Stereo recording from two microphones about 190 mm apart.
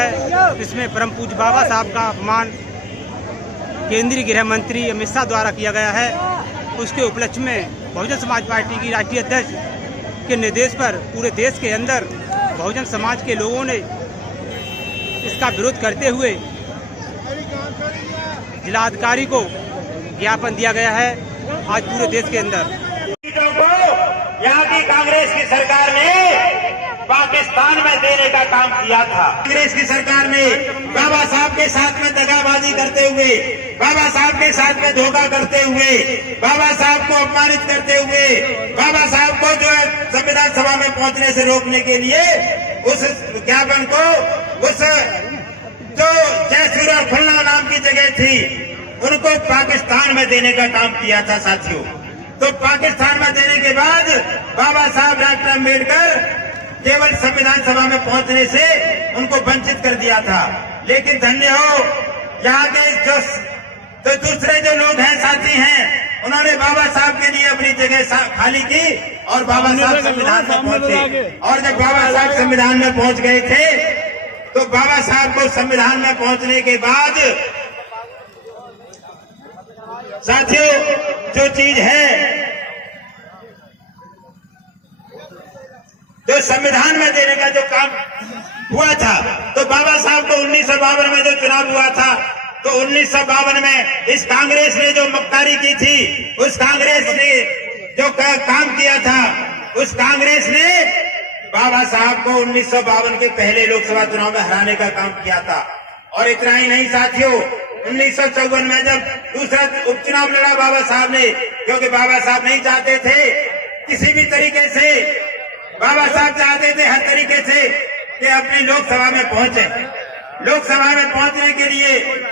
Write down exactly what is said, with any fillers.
इसमें परम पूज्य बाबा साहब का अपमान केंद्रीय गृह मंत्री अमित शाह द्वारा किया गया है। उसके उपलक्ष्य में बहुजन समाज पार्टी की राष्ट्रीय अध्यक्ष के निर्देश पर पूरे देश के अंदर बहुजन समाज के लोगों ने इसका विरोध करते हुए जिलाधिकारी को ज्ञापन दिया गया है। आज पूरे देश के अंदर यहाँ की कांग्रेस की सरकार ने पाकिस्तान में देने का काम किया था। कांग्रेस की सरकार ने बाबा साहब के साथ में दगाबाजी करते हुए, बाबा साहब के साथ में धोखा करते हुए, बाबा साहब को अपमानित करते हुए, बाबा साहब को जो है संविधान सभा में पहुंचने से रोकने के लिए उस ज्ञापन को, उस जो जयसूर्य और खुलना नाम की जगह थी, उनको पाकिस्तान में देने का काम किया था साथियों। तो पाकिस्तान में देने के बाद बाबा साहब डॉक्टर अम्बेडकर केवल संविधान सभा में पहुंचने से उनको वंचित कर दिया था। लेकिन धन्य हो यहाँ के जो तो दूसरे जो लोग हैं, साथी हैं, उन्होंने बाबा साहब के लिए अपनी जगह खाली की और बाबा साहब संविधान में पहुंचे। और जब बाबा साहब संविधान में पहुंच गए थे तो बाबा साहब को संविधान में पहुंचने के बाद साथियों जो चीज है, जो संविधान में देने का जो काम हुआ था, तो बाबा साहब को उन्नीस सौ बावन में जो चुनाव हुआ था, तो उन्नीस सौ बावन में इस कांग्रेस ने जो मक्कारी की थी, उस कांग्रेस ने जो काम किया था, उस कांग्रेस ने बाबा साहब को उन्नीस सौ बावन के पहले लोकसभा चुनाव में हराने का काम किया था। और इतना ही नहीं साथियों, उन्नीस सौ चौवन में जब दूसरा उपचुनाव लड़ा बाबा साहब ने, क्योंकि बाबा साहब नहीं चाहते थे किसी भी तरीके से, बाबा साहब चाहते थे हर तरीके से कि अपनी लोकसभा में पहुंचे। लोकसभा में पहुंचने के लिए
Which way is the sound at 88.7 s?
35° right (ahead or behind).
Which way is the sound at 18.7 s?
5° right (ahead or behind).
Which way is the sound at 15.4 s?
5° right (ahead or behind).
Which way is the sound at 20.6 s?
5° right (ahead or behind).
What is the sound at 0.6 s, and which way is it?
Speech, 5° right (ahead or behind).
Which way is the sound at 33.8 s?
60° right (ahead or behind).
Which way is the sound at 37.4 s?
55° right (ahead or behind).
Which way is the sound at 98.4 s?
45° right (ahead or behind).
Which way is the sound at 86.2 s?
65° right (ahead or behind).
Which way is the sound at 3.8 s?
5° right (ahead or behind).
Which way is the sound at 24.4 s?
45° left (ahead or behind).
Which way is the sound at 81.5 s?
35° right (ahead or behind).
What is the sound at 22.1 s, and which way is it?
Speech, 5° right (ahead or behind).